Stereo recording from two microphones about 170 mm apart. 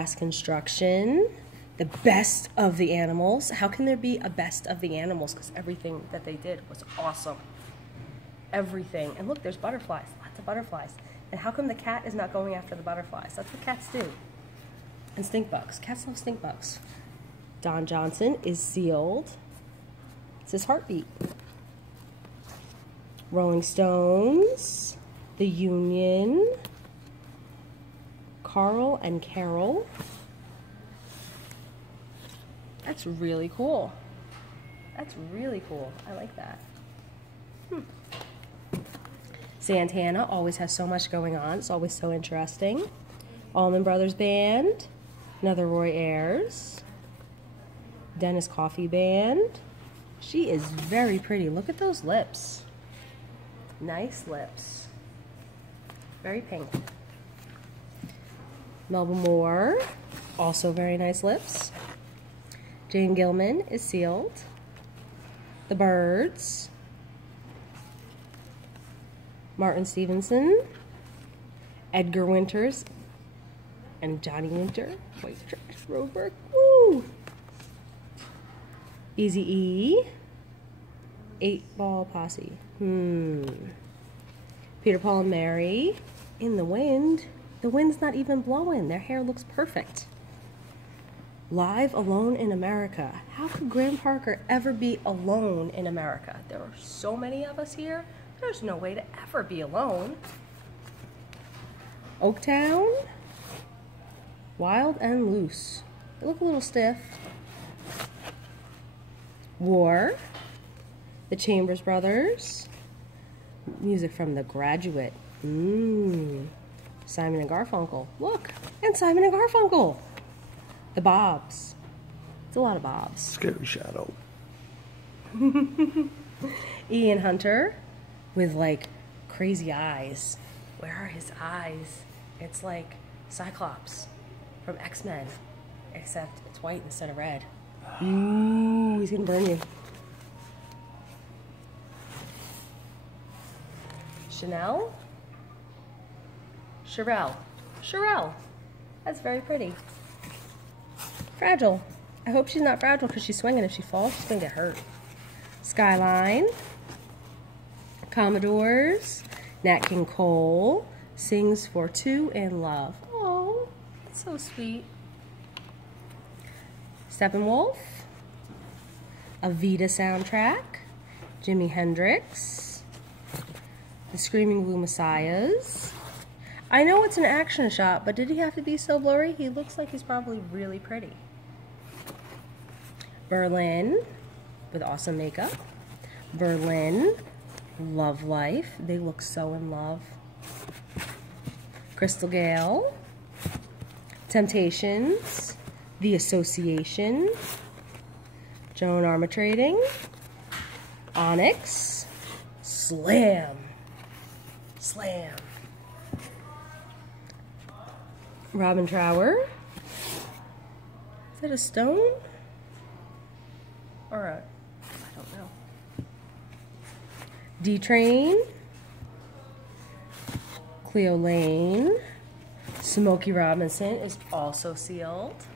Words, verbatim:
Construction, the best of the animals. How can there be a best of the animals? Because everything that they did was awesome. Everything. And look, there's butterflies, lots of butterflies. And how come the cat is not going after the butterflies? That's what cats do. And stink bugs. Cats love stink bugs. Don Johnson is sealed. It's his heartbeat. Rolling Stones, The Union, Carl and Carol. That's really cool. That's really cool. I like that. Hmm. Santana always has so much going on. It's always so interesting. Allman Brothers Band, another Roy Ayers. Dennis Coffey Band. She is very pretty. Look at those lips. Nice lips. Very pink. Melba Moore, also very nice lips. Jane Gilman is sealed. The Byrds. Martin Stevenson. Edgar Winters. And Johnny Winter. White Trash Roebuck. Woo! Eazy-E. Eight Ball Posse. Hmm. Peter, Paul, and Mary. In the Wind. The wind's not even blowing. Their hair looks perfect. Live Alone in America. How could Graham Parker ever be alone in America? There are so many of us here. There's no way to ever be alone. Oaktown. Wild and Loose. They look a little stiff. War. The Chambers Brothers. Music from The Graduate. Mmm. Simon and Garfunkel. Look, and Simon and Garfunkel. The Bobs. It's a lot of Bobs. Scary Shadow. Ian Hunter with like crazy eyes. Where are his eyes? It's like Cyclops from X-Men, except it's white instead of red. Ooh, he's gonna burn you. Chanel. Cherelle. Cherelle. That's very pretty. Fragile. I hope she's not fragile because she's swinging. If she falls, she's going to get hurt. Skyline. Commodores. Nat King Cole. Sings for Two in Love. Oh, that's so sweet. Steppenwolf. Evita soundtrack. Jimi Hendrix. The Screaming Blue Messiahs. I know it's an action shot, but did he have to be so blurry? He looks like he's probably really pretty. Berlin, with awesome makeup. Berlin, Love Life. They look so in love. Crystal Gale. Temptations. The Association. Joan Armatrading. Onyx. Slam. Slam. Robin Trower. Is that a stone? Or a, I don't know. D-Train. Cleo Lane. Smokey Robinson is also sealed.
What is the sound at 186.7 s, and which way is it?
Speech, 70° right (ahead or behind).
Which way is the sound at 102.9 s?
10° right (ahead or behind).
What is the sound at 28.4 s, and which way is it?
A woman's voice, 50° right (ahead or behind).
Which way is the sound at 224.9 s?
5° right (ahead or behind).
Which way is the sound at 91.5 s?
60° right (ahead or behind).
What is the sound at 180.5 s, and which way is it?
Speech, 10° right (ahead or behind).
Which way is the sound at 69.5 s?
60° right (ahead or behind).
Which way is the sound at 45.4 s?
55° right (ahead or behind).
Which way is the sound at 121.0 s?
60° right (ahead or behind).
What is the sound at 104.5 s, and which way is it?
Speech, 65° right (ahead or behind).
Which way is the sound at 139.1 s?
60° right (ahead or behind).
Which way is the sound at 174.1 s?
65° right (ahead or behind).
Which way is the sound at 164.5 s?
5° left (ahead or behind).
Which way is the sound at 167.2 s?
65° right (ahead or behind).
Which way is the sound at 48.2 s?
60° right (ahead or behind).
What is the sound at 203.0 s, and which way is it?
A woman's voice, 55° right (ahead or behind).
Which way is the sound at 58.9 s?
60° right (ahead or behind).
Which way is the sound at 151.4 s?
65° right (ahead or behind).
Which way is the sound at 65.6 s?
60° right (ahead or behind).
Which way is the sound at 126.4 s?
30° right (ahead or behind).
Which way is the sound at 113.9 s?
55° right (ahead or behind).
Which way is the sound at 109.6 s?
60° right (ahead or behind).